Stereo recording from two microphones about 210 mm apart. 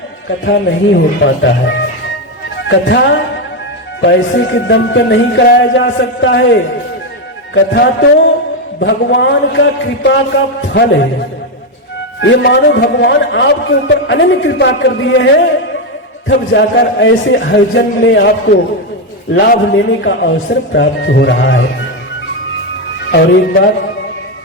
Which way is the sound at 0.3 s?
60° left (ahead or behind).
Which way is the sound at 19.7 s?
65° left (ahead or behind).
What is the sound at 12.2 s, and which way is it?
Music, 60° left (ahead or behind).